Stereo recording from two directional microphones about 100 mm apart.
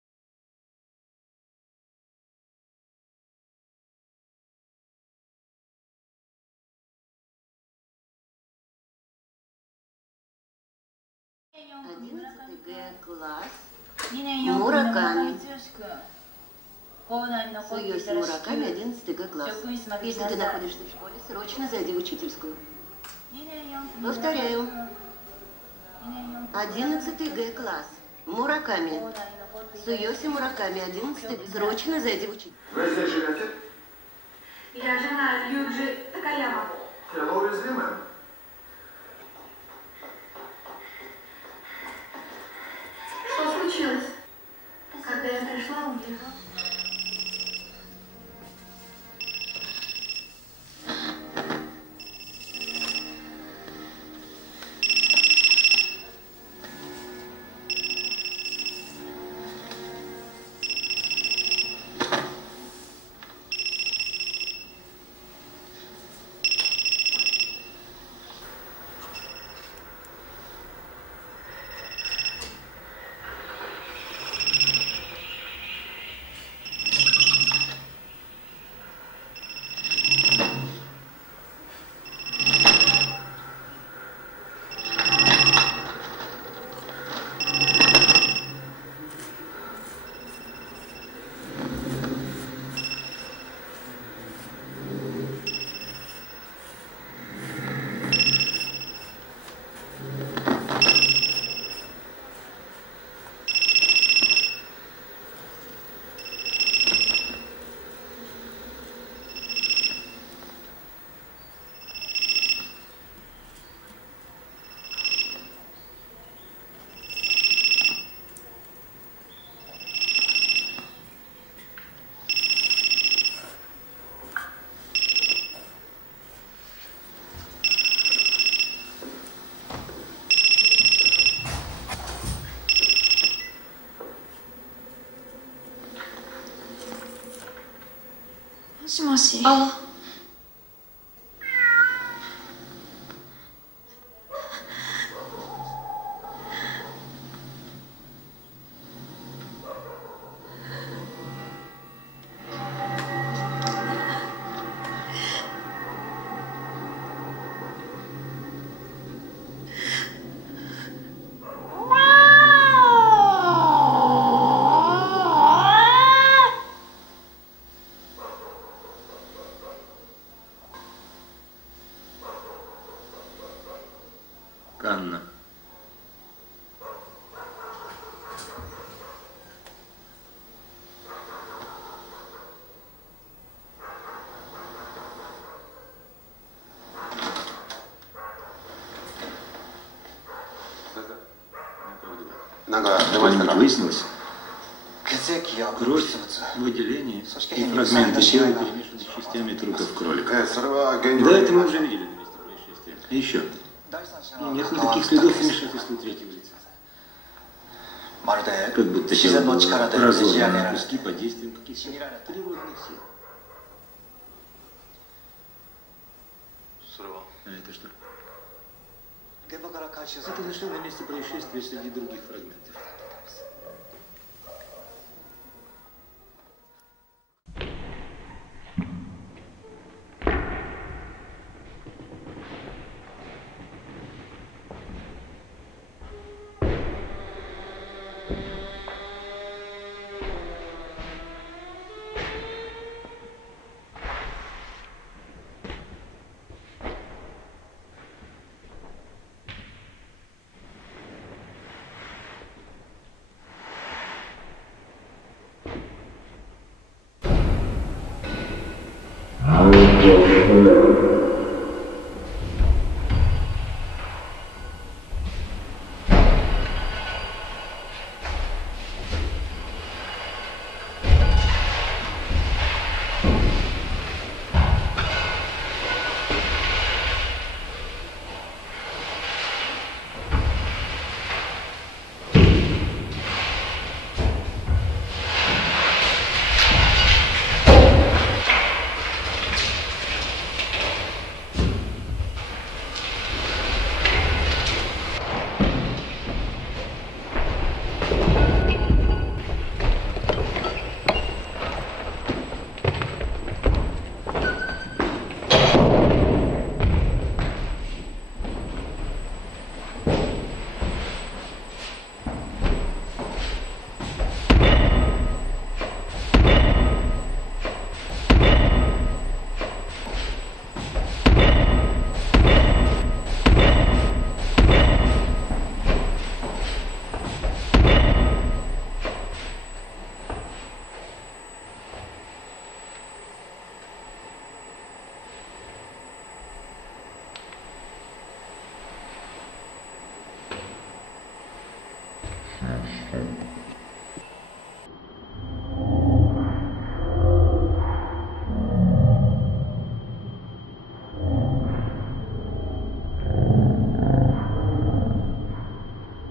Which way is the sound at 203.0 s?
20° right (ahead or behind).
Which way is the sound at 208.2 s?
30° right (ahead or behind).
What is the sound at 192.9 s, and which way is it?
A man's voice, 20° right (ahead or behind).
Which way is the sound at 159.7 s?
15° right (ahead or behind).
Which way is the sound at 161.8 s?
25° right (ahead or behind).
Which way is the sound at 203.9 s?
30° right (ahead or behind).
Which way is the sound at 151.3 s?
25° right (ahead or behind).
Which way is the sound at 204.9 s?
20° right (ahead or behind).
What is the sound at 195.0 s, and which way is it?
A man's voice, 25° right (ahead or behind).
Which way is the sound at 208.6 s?
20° right (ahead or behind).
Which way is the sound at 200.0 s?
30° right (ahead or behind).